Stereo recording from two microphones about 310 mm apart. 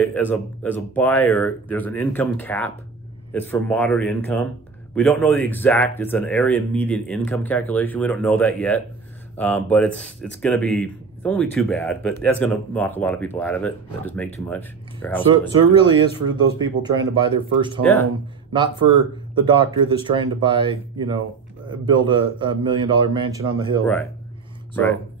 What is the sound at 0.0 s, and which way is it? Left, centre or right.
Speech, centre.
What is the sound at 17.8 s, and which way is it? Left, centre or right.
Speech, centre.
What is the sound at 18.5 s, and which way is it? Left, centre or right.
A man's voice, centre.